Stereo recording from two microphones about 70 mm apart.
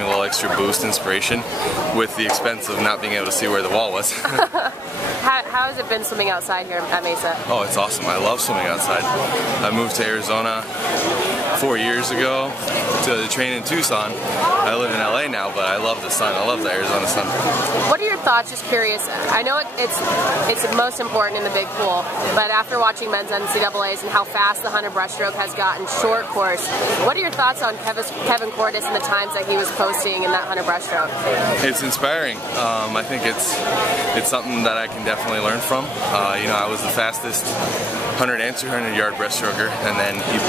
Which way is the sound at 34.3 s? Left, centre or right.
Centre.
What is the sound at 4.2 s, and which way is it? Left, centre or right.
Speech, right.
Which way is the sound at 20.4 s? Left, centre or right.
Right.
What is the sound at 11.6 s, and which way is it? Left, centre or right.
Speech, centre.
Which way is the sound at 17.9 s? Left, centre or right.
Right.